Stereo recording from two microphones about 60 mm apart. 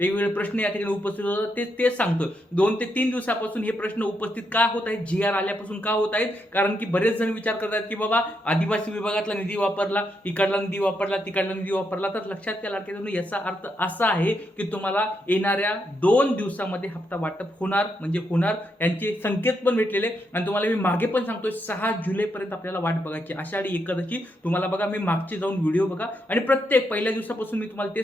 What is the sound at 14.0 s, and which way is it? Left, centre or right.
Speech, left.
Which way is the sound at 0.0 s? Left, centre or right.
Left.